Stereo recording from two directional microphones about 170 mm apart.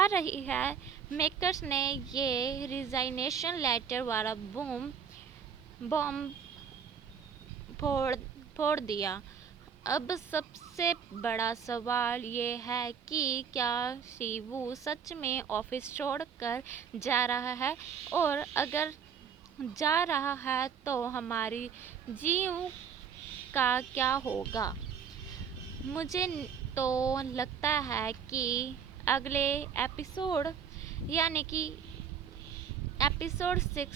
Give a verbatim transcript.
आ रही है। मेकर्स ने ये रिजाइनेशन लेटर वाला बूम बॉम्ब फोड़ फोड़ दिया। अब सबसे बड़ा सवाल ये है कि क्या शिवू सच में ऑफिस छोड़कर जा रहा है, और अगर जा रहा है तो हमारी जीव का क्या होगा। मुझे तो लगता है कि अगले एपिसोड यानी कि एपिसोड सिक्स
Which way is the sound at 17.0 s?
15° left (ahead or behind).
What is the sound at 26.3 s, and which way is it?
Speech, 5° left (ahead or behind).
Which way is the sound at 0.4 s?
10° left (ahead or behind).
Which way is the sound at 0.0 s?
15° left (ahead or behind).